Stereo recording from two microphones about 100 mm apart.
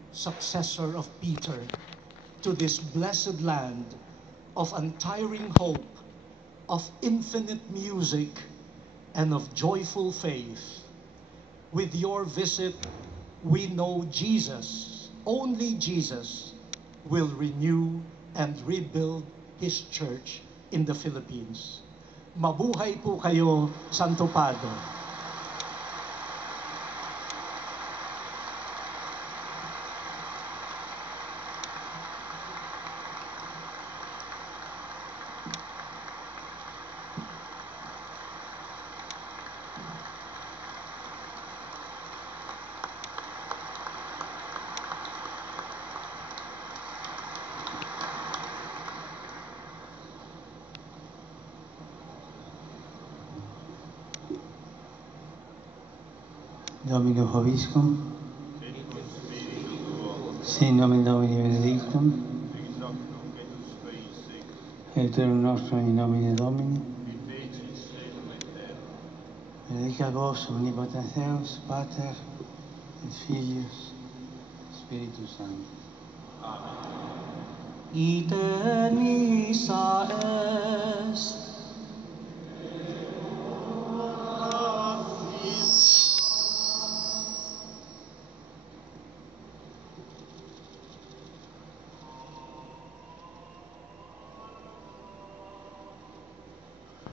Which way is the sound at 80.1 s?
10° right (ahead or behind).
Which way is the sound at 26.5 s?
15° right (ahead or behind).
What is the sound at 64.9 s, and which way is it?
A man's voice, 20° right (ahead or behind).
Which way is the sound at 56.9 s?
15° right (ahead or behind).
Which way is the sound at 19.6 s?
15° right (ahead or behind).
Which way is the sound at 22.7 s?
15° right (ahead or behind).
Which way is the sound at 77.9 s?
15° right (ahead or behind).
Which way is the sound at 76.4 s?
15° right (ahead or behind).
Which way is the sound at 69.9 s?
15° right (ahead or behind).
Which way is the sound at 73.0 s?
15° right (ahead or behind).